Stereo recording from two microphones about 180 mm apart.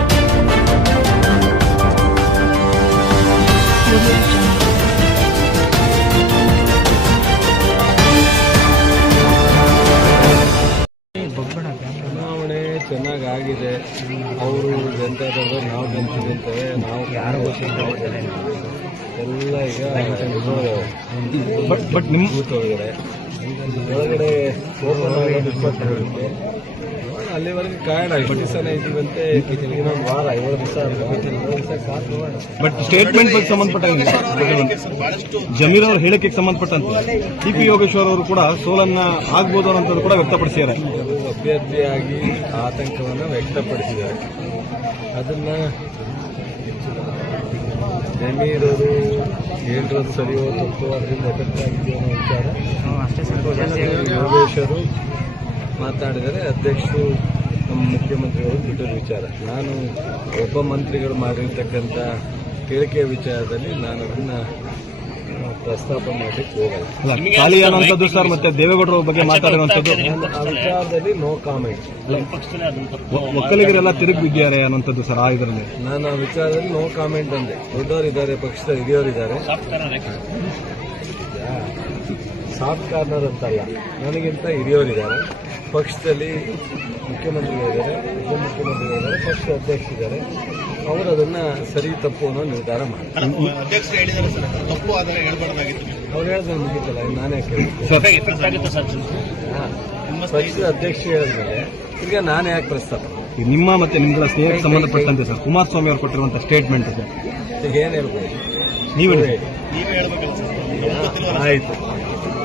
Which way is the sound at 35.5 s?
30° left (ahead or behind).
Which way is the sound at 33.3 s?
30° left (ahead or behind).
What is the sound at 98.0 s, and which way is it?
A man's voice, 30° right (ahead or behind).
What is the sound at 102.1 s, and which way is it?
Speech, 5° right (ahead or behind).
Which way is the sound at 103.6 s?
30° left (ahead or behind).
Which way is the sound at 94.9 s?
55° right (ahead or behind).